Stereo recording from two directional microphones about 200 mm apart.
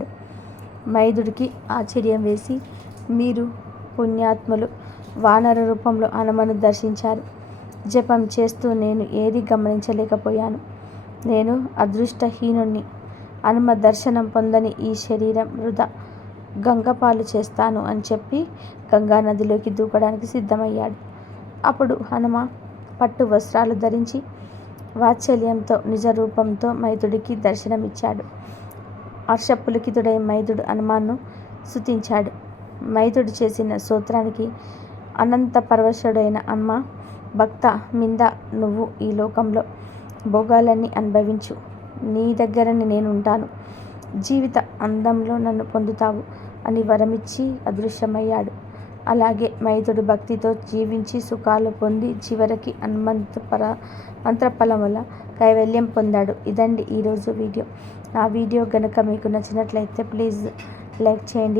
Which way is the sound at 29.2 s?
15° left (ahead or behind).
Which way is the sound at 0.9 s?
15° left (ahead or behind).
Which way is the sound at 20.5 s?
15° left (ahead or behind).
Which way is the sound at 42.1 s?
15° left (ahead or behind).